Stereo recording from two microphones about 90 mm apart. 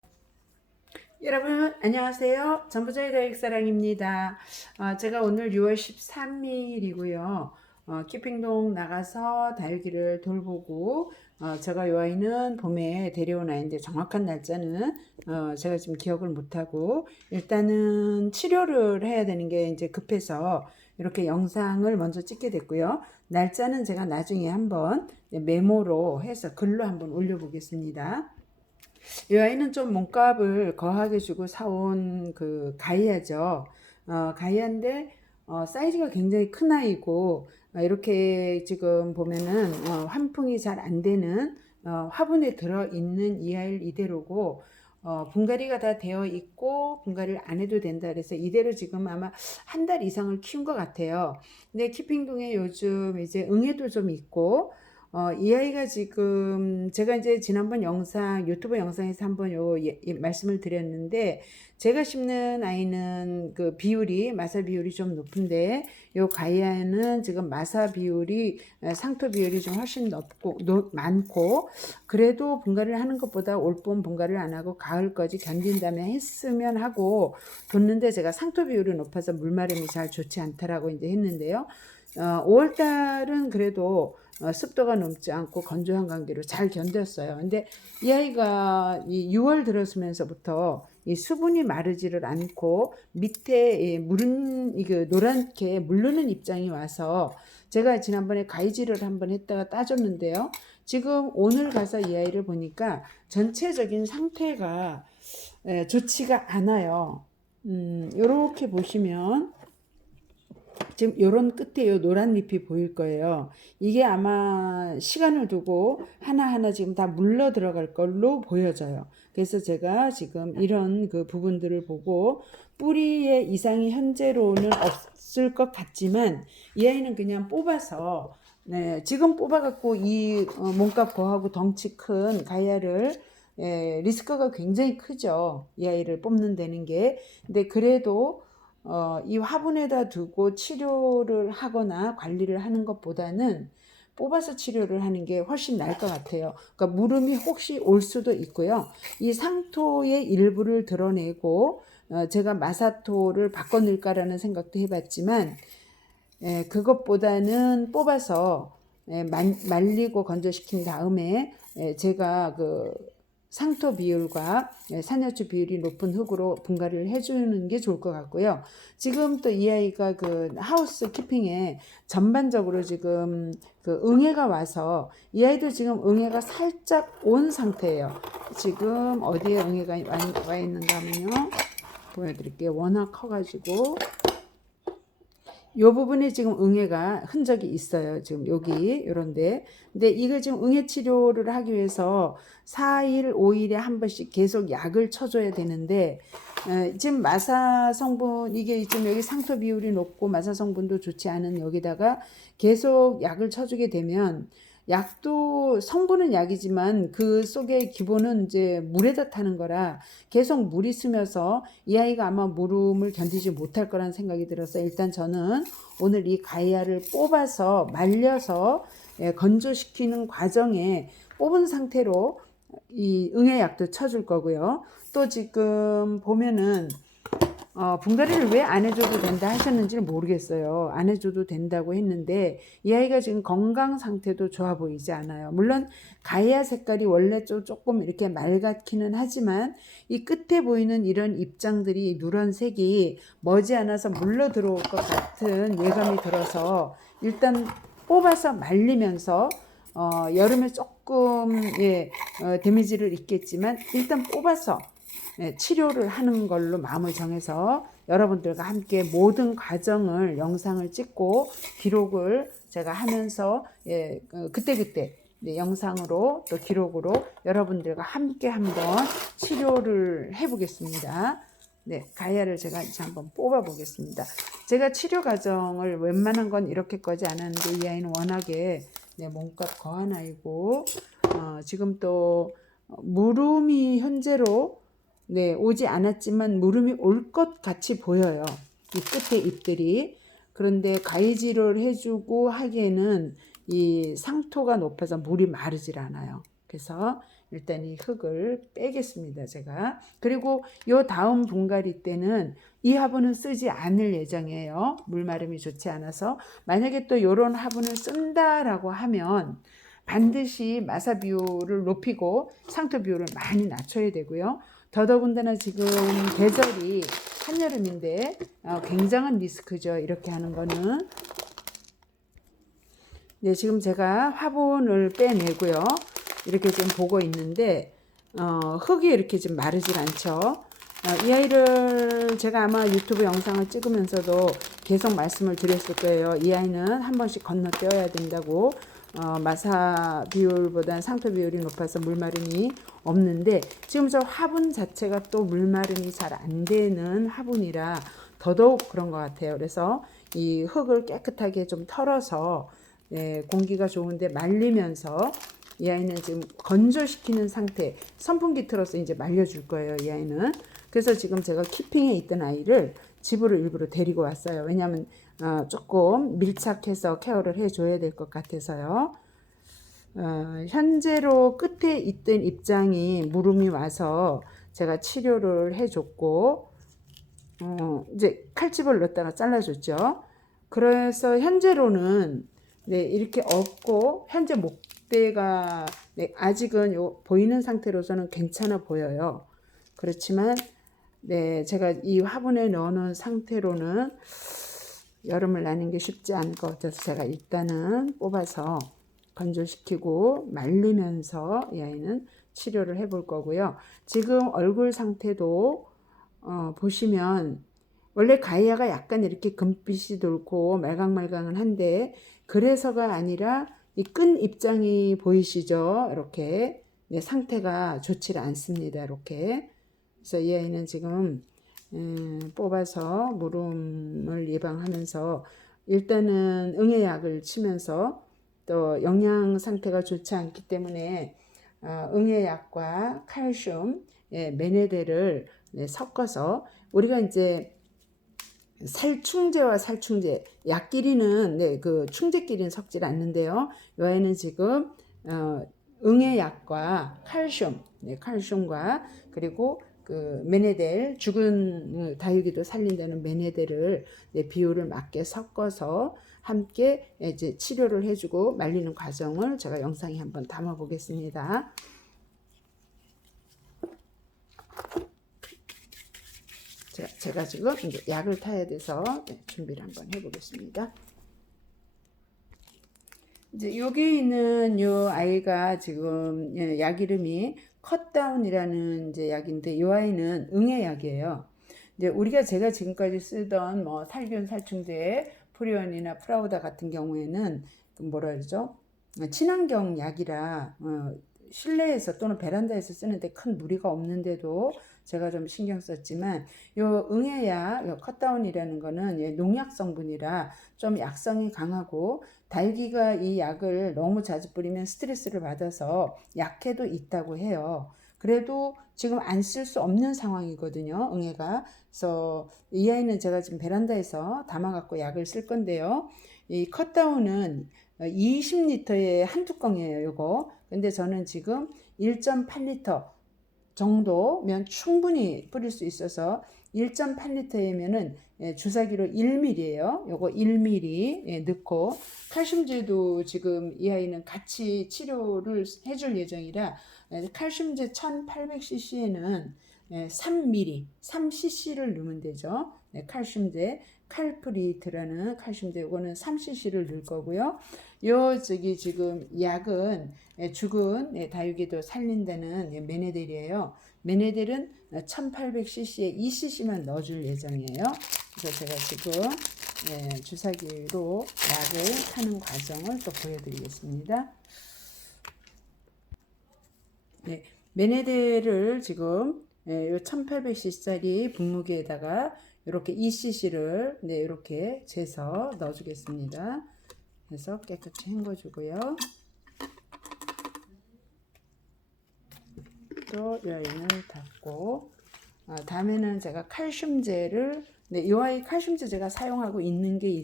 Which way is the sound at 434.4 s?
50° left (ahead or behind).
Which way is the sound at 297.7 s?
45° left (ahead or behind).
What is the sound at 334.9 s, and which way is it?
Speech, 35° left (ahead or behind).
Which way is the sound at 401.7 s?
30° left (ahead or behind).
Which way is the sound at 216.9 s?
35° left (ahead or behind).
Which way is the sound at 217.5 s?
45° left (ahead or behind).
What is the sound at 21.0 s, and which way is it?
Speech, 30° left (ahead or behind).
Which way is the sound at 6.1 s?
25° left (ahead or behind).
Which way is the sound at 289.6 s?
50° left (ahead or behind).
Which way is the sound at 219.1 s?
40° left (ahead or behind).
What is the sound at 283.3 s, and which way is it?
Speech, 30° left (ahead or behind).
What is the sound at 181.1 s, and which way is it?
Speech, 25° left (ahead or behind).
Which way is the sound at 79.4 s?
10° left (ahead or behind).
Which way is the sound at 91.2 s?
15° left (ahead or behind).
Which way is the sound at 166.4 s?
45° left (ahead or behind).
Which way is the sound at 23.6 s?
30° left (ahead or behind).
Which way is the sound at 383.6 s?
40° left (ahead or behind).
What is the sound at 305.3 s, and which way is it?
Speech, 15° left (ahead or behind).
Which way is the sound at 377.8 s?
25° left (ahead or behind).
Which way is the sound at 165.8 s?
40° left (ahead or behind).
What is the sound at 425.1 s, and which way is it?
Speech, 45° left (ahead or behind).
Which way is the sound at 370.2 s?
30° left (ahead or behind).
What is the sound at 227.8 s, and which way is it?
Speech, 20° left (ahead or behind).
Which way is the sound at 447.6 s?
30° left (ahead or behind).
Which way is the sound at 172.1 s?
30° left (ahead or behind).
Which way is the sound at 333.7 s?
55° left (ahead or behind).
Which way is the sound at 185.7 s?
40° left (ahead or behind).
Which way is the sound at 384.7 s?
35° right (ahead or behind).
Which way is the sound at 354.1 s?
35° left (ahead or behind).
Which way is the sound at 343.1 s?
30° left (ahead or behind).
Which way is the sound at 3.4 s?
10° left (ahead or behind).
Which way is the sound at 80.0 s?
25° left (ahead or behind).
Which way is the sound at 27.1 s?
55° left (ahead or behind).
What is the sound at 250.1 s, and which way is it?
Speech, 30° left (ahead or behind).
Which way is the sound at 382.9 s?
55° left (ahead or behind).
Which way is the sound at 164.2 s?
30° left (ahead or behind).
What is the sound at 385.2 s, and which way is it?
Speech, 40° left (ahead or behind).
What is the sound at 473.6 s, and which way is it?
A woman's voice, 20° left (ahead or behind).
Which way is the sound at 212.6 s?
50° left (ahead or behind).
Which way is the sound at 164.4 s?
50° left (ahead or behind).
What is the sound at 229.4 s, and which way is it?
A woman's voice, 20° left (ahead or behind).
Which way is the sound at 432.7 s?
70° left (ahead or behind).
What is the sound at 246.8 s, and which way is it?
Speech, 35° left (ahead or behind).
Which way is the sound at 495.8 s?
30° left (ahead or behind).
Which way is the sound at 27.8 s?
30° left (ahead or behind).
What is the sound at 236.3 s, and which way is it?
Speech, 35° left (ahead or behind).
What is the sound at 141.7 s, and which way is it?
Speech, 60° left (ahead or behind).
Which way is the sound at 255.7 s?
20° left (ahead or behind).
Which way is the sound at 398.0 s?
25° left (ahead or behind).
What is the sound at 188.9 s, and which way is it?
Speech, 45° left (ahead or behind).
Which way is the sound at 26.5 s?
40° left (ahead or behind).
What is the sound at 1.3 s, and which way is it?
Speech, 30° left (ahead or behind).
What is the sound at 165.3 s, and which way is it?
Speech, 45° left (ahead or behind).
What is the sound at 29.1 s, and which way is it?
Speech, 5° left (ahead or behind).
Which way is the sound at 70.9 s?
20° left (ahead or behind).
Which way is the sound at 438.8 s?
40° left (ahead or behind).